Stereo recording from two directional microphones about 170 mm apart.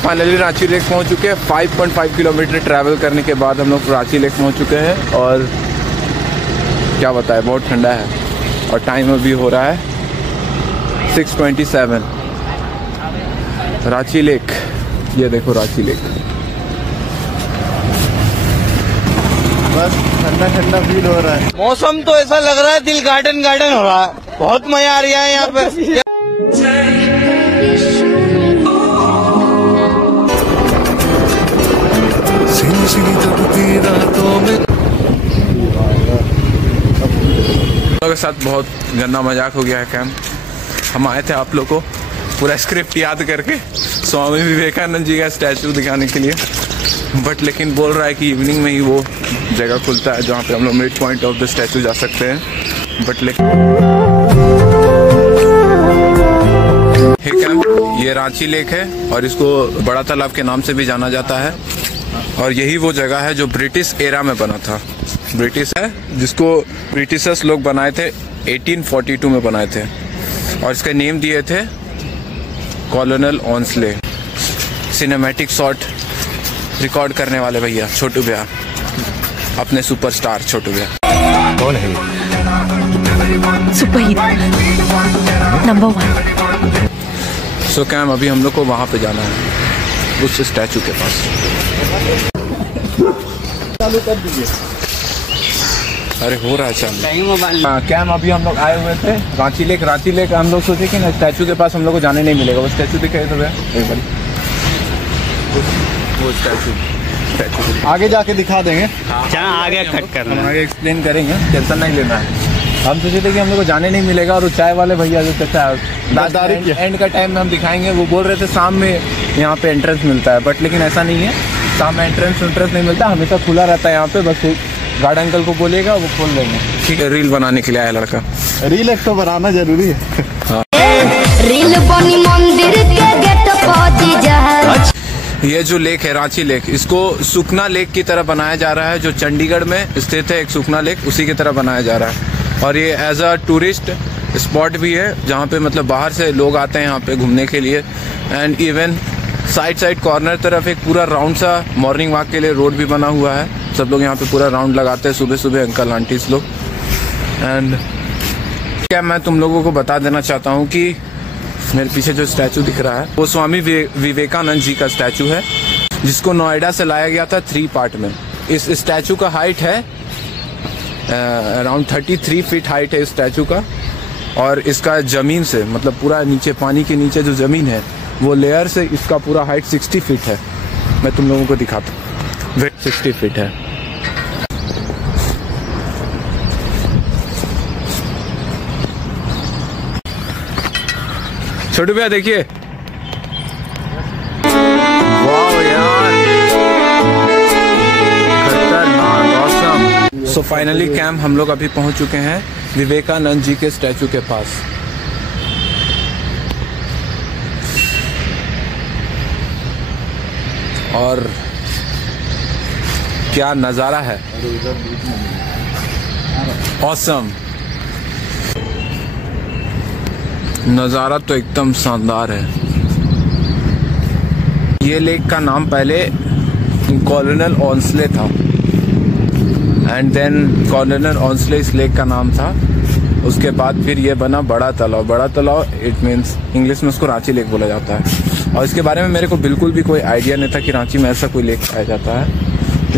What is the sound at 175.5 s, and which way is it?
Speech, 25° left (ahead or behind).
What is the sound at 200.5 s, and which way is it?
Speech, 15° right (ahead or behind).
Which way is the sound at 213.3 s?
20° right (ahead or behind).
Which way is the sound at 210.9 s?
30° right (ahead or behind).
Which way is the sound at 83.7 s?
Centre (ahead or behind).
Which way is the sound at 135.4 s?
5° left (ahead or behind).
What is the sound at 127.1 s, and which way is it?
Speech, 10° right (ahead or behind).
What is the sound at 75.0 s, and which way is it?
Speech, 5° right (ahead or behind).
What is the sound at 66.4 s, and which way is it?
Speech, 5° left (ahead or behind).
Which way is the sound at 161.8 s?
20° left (ahead or behind).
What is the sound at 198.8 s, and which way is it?
Music, centre (ahead or behind).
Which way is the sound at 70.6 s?
5° left (ahead or behind).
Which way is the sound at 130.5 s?
Centre (ahead or behind).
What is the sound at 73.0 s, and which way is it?
Speech, 5° left (ahead or behind).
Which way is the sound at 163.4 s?
10° left (ahead or behind).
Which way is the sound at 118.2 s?
10° right (ahead or behind).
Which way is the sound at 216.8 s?
20° right (ahead or behind).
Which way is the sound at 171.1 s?
25° left (ahead or behind).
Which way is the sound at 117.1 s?
30° right (ahead or behind).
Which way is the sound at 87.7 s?
Centre (ahead or behind).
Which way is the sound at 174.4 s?
Centre (ahead or behind).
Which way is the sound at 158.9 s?
5° left (ahead or behind).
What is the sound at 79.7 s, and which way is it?
Speech, 5° right (ahead or behind).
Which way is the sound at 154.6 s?
5° left (ahead or behind).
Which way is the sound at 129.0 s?
25° right (ahead or behind).